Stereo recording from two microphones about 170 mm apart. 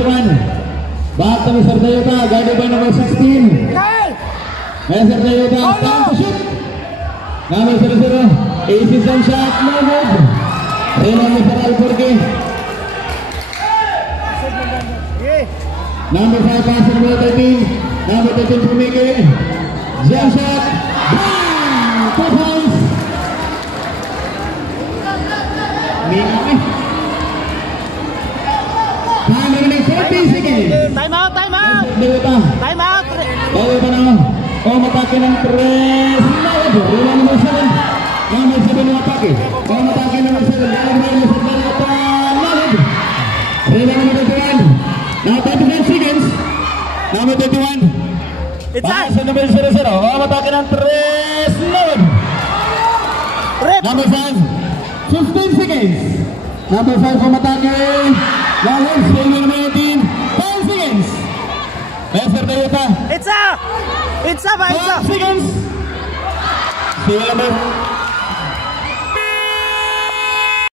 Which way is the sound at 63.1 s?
10° right (ahead or behind).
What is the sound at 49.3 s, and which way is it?
A man's voice, 45° right (ahead or behind).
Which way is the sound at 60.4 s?
35° right (ahead or behind).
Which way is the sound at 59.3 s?
35° right (ahead or behind).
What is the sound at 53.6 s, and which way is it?
A man's voice, 25° right (ahead or behind).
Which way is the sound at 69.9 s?
35° right (ahead or behind).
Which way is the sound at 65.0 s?
45° right (ahead or behind).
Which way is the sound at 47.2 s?
45° right (ahead or behind).